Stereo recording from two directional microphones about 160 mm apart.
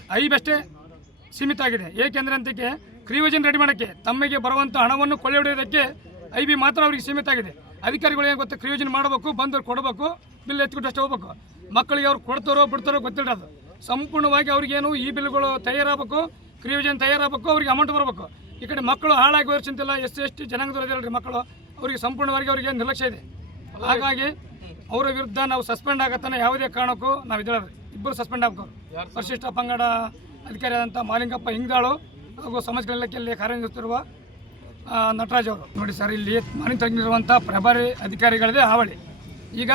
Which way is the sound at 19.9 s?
30° right (ahead or behind).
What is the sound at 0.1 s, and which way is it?
Speech, 25° right (ahead or behind).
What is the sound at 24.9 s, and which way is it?
A man's voice, 30° right (ahead or behind).